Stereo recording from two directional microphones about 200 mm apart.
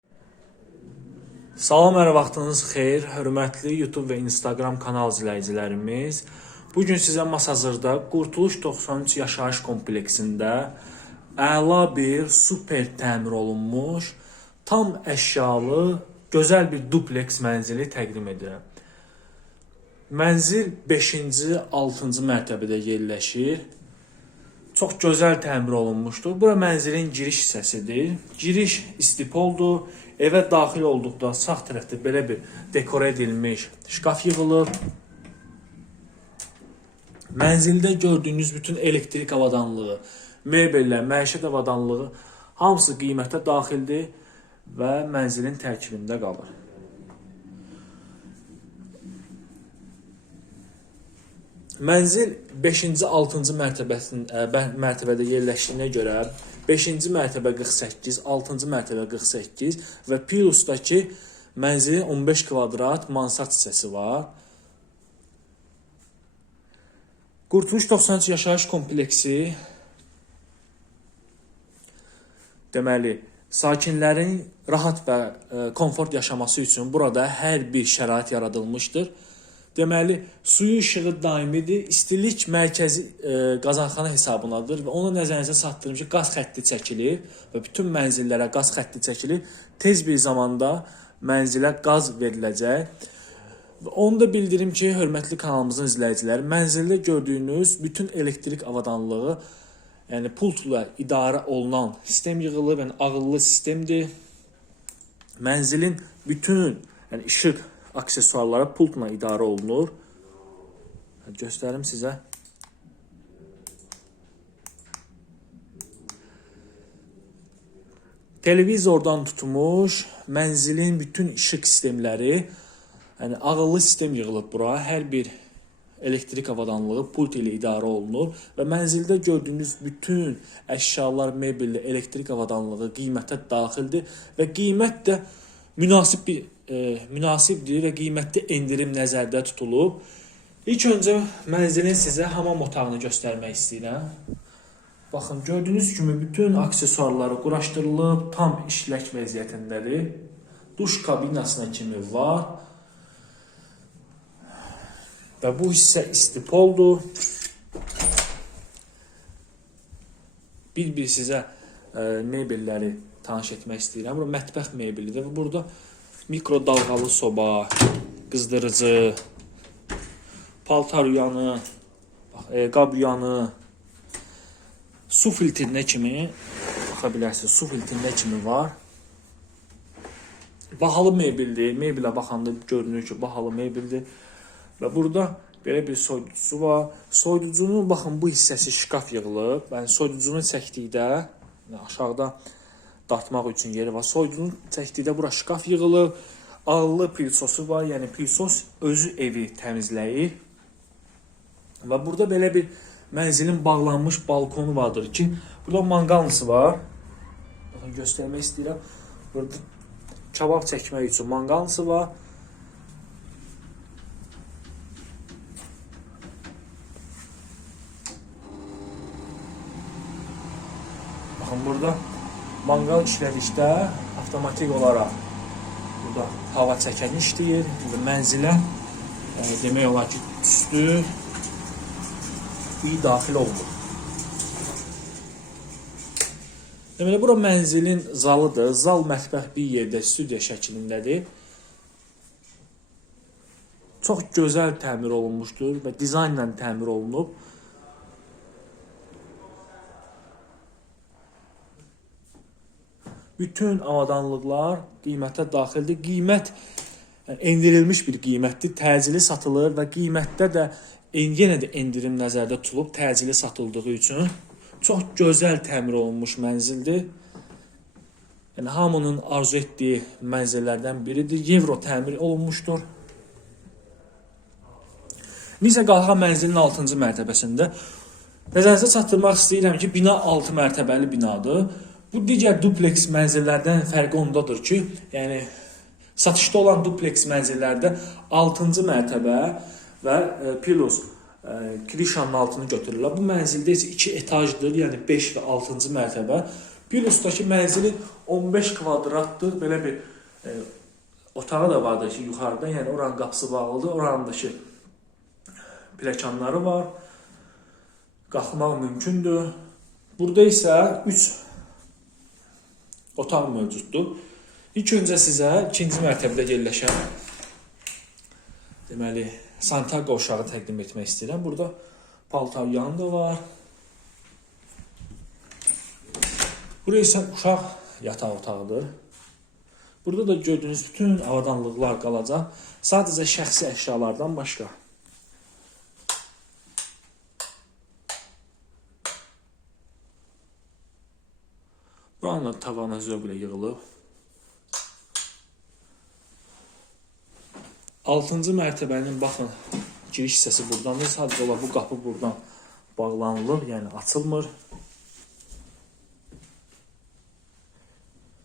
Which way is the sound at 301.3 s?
Centre (ahead or behind).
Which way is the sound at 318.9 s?
50° right (ahead or behind).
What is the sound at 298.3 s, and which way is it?
Speech, 5° right (ahead or behind).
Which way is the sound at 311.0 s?
15° right (ahead or behind).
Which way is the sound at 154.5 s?
15° right (ahead or behind).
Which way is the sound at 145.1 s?
15° right (ahead or behind).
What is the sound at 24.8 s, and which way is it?
Speech, 10° right (ahead or behind).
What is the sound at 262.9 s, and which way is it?
Speech, 35° right (ahead or behind).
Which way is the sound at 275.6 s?
20° right (ahead or behind).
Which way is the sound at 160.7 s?
30° right (ahead or behind).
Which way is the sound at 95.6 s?
20° right (ahead or behind).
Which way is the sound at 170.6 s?
35° right (ahead or behind).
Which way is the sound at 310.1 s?
25° right (ahead or behind).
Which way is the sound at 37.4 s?
15° right (ahead or behind).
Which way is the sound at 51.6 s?
20° right (ahead or behind).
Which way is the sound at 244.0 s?
15° right (ahead or behind).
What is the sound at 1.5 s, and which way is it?
Speech, centre (ahead or behind).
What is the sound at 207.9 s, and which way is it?
Speech, 20° right (ahead or behind).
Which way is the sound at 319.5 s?
30° right (ahead or behind).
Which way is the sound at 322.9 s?
35° right (ahead or behind).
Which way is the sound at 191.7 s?
20° right (ahead or behind).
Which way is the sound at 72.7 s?
15° right (ahead or behind).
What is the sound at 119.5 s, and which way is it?
Speech, 15° right (ahead or behind).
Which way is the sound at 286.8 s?
30° right (ahead or behind).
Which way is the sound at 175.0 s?
30° right (ahead or behind).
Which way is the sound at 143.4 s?
35° right (ahead or behind).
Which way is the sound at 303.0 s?
5° right (ahead or behind).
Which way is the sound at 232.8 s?
15° right (ahead or behind).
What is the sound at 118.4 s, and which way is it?
Speech, 10° right (ahead or behind).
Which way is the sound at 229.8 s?
25° right (ahead or behind).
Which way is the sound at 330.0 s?
20° right (ahead or behind).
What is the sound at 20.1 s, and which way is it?
A man's voice, 10° right (ahead or behind).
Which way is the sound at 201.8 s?
20° right (ahead or behind).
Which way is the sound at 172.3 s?
20° right (ahead or behind).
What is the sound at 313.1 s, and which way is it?
Speech, 25° right (ahead or behind).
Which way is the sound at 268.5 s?
25° right (ahead or behind).